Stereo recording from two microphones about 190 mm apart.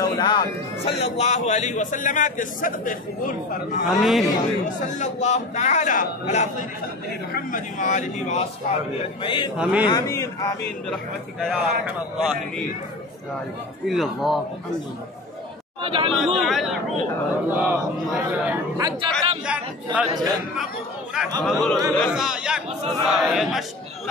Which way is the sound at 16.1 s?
Centre (ahead or behind).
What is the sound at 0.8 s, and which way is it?
A man's voice, 35° left (ahead or behind).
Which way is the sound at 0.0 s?
20° left (ahead or behind).